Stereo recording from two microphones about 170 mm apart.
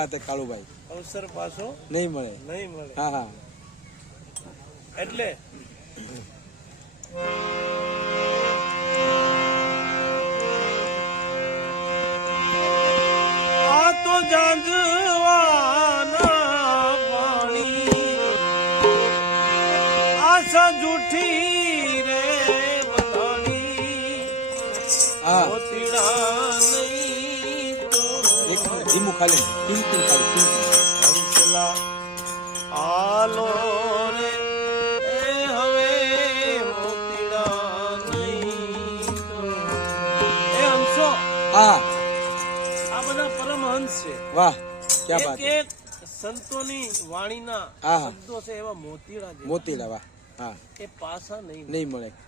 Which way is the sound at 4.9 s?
60° left (ahead or behind).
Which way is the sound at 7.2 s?
40° left (ahead or behind).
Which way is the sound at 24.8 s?
40° left (ahead or behind).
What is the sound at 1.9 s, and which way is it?
Speech, 40° left (ahead or behind).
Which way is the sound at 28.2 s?
35° left (ahead or behind).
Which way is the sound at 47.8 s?
35° left (ahead or behind).